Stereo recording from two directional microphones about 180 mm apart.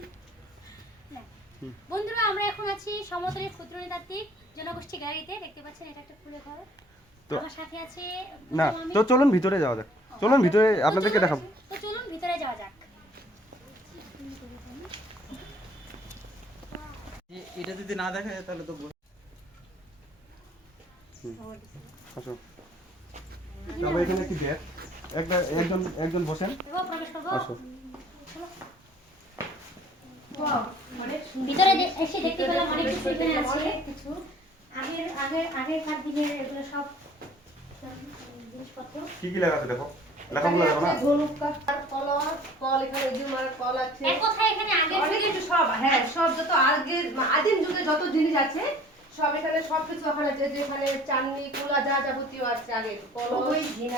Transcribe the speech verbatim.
বন্ধুরা আমরা এখন আছি সমতলী ক্ষুদ্র নৃতাত্ত্বিক জনগোষ্ঠী গ্যালারিতে, দেখতে পাচ্ছেন এটা একটা ফুলের ঘর। তো আমার সাথে আছে না, তো চলুন ভিতরে যাওয়া যাক। চলুন ভিতরে আপনাদেরকে দেখাবো। তো চলুন ভিতরে যাওয়া যাক। এটা যদি না দেখা যায় তাহলে তো আসো তবে এখানে কি বেড, একটা একজন একজন বসেন। আসো ওয়াও, ভিতরে এসে দেখতে পেলাম অনেক কিছু এখানে আছে। কিছু আগের আগের আগেরকার দিনের এগুলো সব জিনিসপত্র কি কি লেখা আছে দেখো, লেখাগুলো দেখো না, ধনুকা কলর কল, এখানে এই যে মার কল আছে। এক কথা এখানে আগের অনেক কিছু সব, হ্যাঁ সব যত আগের আদিম যুগে যত জিনিস আছে সব এখানে সবকিছু ওখানে আছে, যেখানে চান্নি কুলা যা যাবতীয় আছে আগের কলর।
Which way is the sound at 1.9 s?
15° left (ahead or behind).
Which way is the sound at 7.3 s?
20° left (ahead or behind).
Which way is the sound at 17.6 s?
Centre (ahead or behind).